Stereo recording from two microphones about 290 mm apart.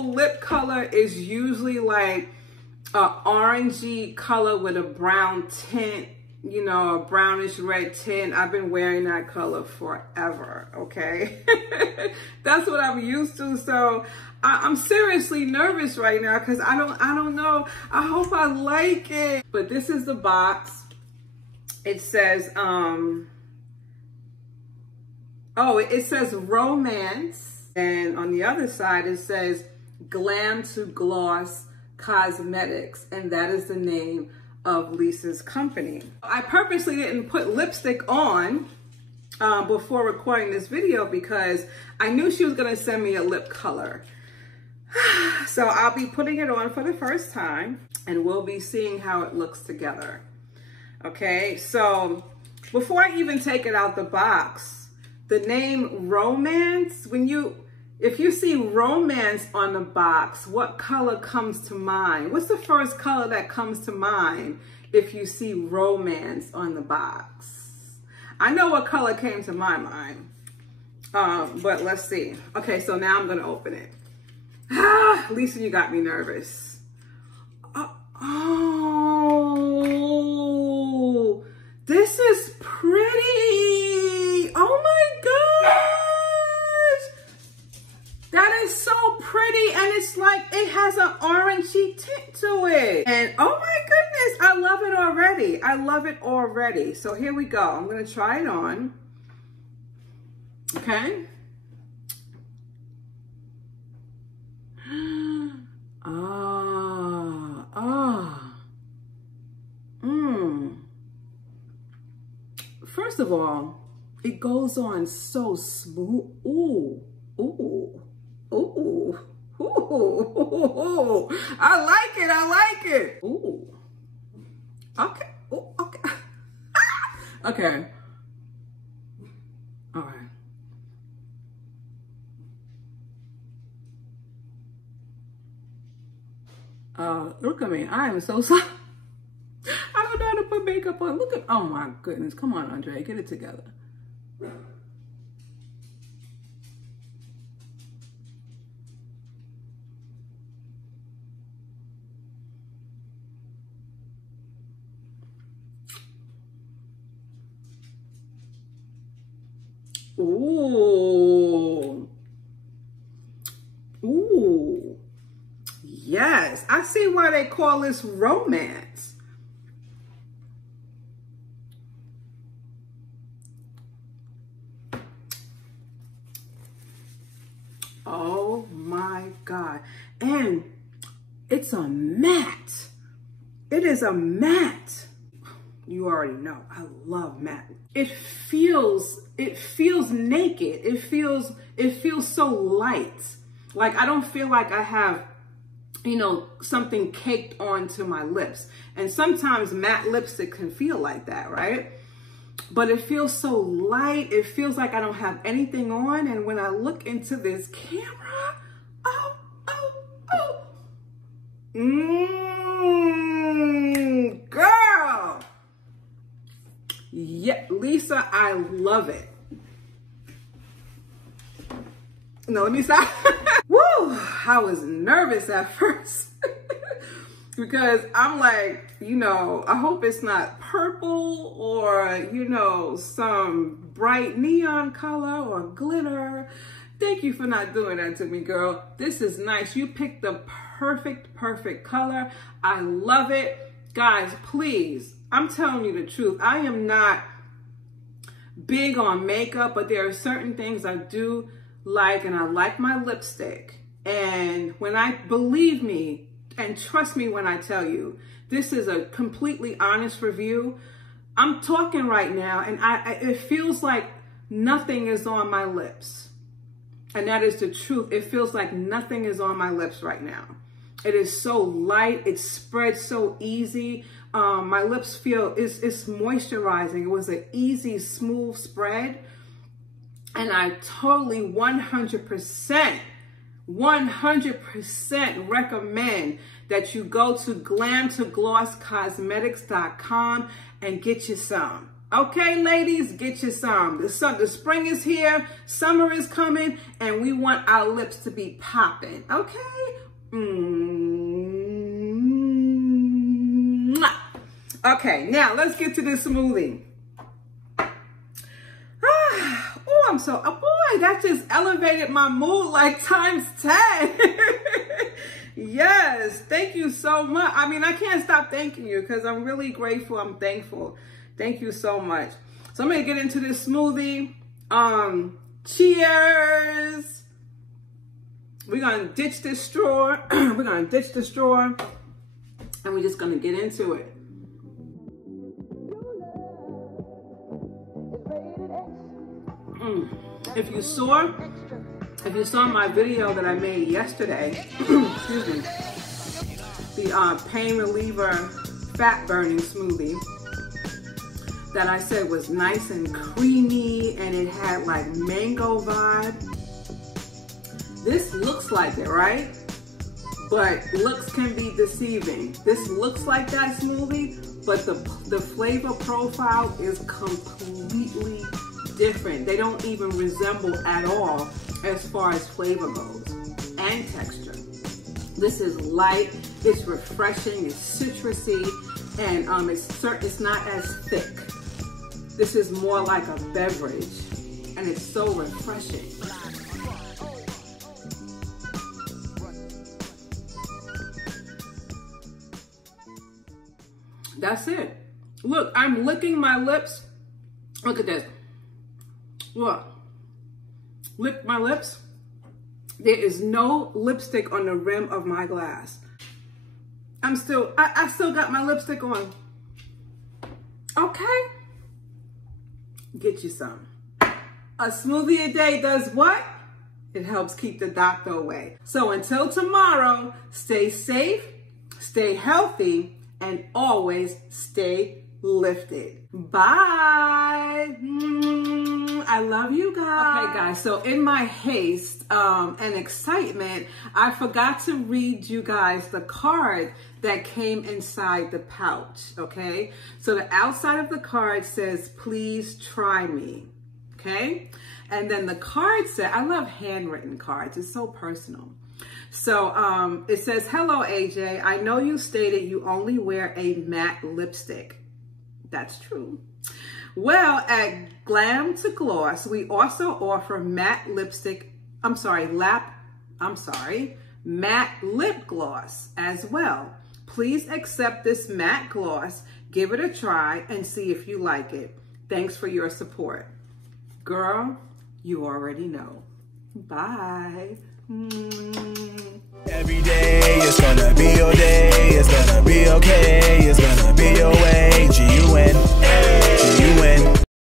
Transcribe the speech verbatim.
Lip color is usually like an orangey color with a brown tint, you know, a brownish red tint. I've been wearing that color forever, okay? That's what I'm used to. So I, I'm seriously nervous right now because I don't, I don't know. I hope I like it. But this is the box. It says, um, oh, it says romance. And on the other side, it says Glam to Gloss Cosmetics. And that is the name of Lisa's company. I purposely didn't put lipstick on um, before recording this video because I knew she was gonna send me a lip color. So I'll be putting it on for the first time and we'll be seeing how it looks together. Okay, so before I even take it out the box, the name Romance, when you, if you see romance on the box, what color comes to mind? What's the first color that comes to mind if you see romance on the box? I know what color came to my mind, um, but let's see. Okay, so now I'm gonna open it. Ah, Lisa, you got me nervous. Oh, oh, this is pretty. Oh my gosh. That is so pretty. And it's like, it has an orangey tint to it. And oh my goodness, I love it already. I love it already. So here we go. I'm gonna try it on. Okay. Ah, ah, mmm. First of all, it goes on so smooth. Ooh, ooh, ooh, ooh, ooh. I like it, I like it. Ooh, okay, ooh, okay. Okay, all right. Uh, look at me. I am so sorry. I don't know how to put makeup on. Look at, oh my goodness. Come on, Andre, get it together. Ooh. Ooh. Yes, I see why they call this romance. Oh my God. And it's a matte. It is a matte. You already know, I love matte. It feels, it feels naked. It feels, it feels so light. Like I don't feel like I have, you know, something caked onto my lips. And sometimes matte lipstick can feel like that, right? But it feels so light. It feels like I don't have anything on. And when I look into this camera, oh, oh, oh. Mmm, girl. Yeah, Lisa, I love it. No, let me stop. Woo, I was nervous at first because I'm like, you know, I hope it's not purple or, you know, some bright neon color or glitter. Thank you for not doing that to me, girl. This is nice. You picked the perfect, perfect color. I love it. Guys, please, I'm telling you the truth. I am not big on makeup, but there are certain things I do like, and I like my lipstick. And when I, believe me and trust me when I tell you, this is a completely honest review. I'm talking right now and I, it feels like nothing is on my lips. And that is the truth. It feels like nothing is on my lips right now. It is so light. It spreads so easy. Um, my lips feel, it's, it's moisturizing. It was an easy, smooth spread. And I totally one hundred percent, one hundred percent recommend that you go to glam to gloss cosmetics dot com and get you some. Okay, ladies, get you some. The, sun, the spring is here, summer is coming, and we want our lips to be popping. Okay? Mm-hmm. Okay, now let's get to this smoothie. Oh, I'm so, oh boy, that just elevated my mood like times ten. Yes, thank you so much. I mean, I can't stop thanking you because I'm really grateful. I'm thankful. Thank you so much. So I'm going to get into this smoothie. Um, cheers. We're going to ditch this straw. We're going to ditch the straw. And we're just going to get into it. Mm. If you saw, if you saw my video that I made yesterday, excuse me, the uh, pain reliever fat burning smoothie that I said was nice and creamy and it had like mango vibe. This looks like it, right? But looks can be deceiving. This looks like that smoothie, but the, the flavor profile is completely different. They don't even resemble at all as far as flavor goes and texture. This is light, it's refreshing, it's citrusy, and um, it's, it's not as thick. This is more like a beverage, and it's so refreshing. That's it. Look, I'm licking my lips. Look at this. Look. Lick my lips. There is no lipstick on the rim of my glass. I'm still, I, I still got my lipstick on. Okay. Get you some. A smoothie a day does what? It helps keep the doctor away. So until tomorrow, stay safe, stay healthy, and always stay lifted. Bye. I love you guys. Okay, guys, so in my haste um, and excitement, I forgot to read you guys the card that came inside the pouch, okay? So the outside of the card says, please try me, okay? And then the card said, I love handwritten cards. It's so personal. So um, it says, hello, A J. I know you stated you only wear a matte lipstick. That's true. Well, at Glam to Gloss, we also offer matte lipstick, I'm sorry, lap, I'm sorry, matte lip gloss as well. Please accept this matte gloss, give it a try, and see if you like it. Thanks for your support. Girl, you already know. Bye. Mm. Every day it's gonna be your day, it's gonna be okay, it's gonna be your way, G U N, G U N.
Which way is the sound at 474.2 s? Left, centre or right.
Left.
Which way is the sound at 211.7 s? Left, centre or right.
Centre.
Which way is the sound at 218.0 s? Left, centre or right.
Centre.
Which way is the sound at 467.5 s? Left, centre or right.
Left.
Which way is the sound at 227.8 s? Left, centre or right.
Left.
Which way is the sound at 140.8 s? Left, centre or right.
Centre.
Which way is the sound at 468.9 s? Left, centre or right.
Centre.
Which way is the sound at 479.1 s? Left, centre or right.
Centre.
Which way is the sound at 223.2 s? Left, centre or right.
Centre.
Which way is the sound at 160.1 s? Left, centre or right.
Centre.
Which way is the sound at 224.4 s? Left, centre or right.
Centre.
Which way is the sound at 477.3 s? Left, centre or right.
Centre.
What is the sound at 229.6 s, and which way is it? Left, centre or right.
A woman's voice, centre.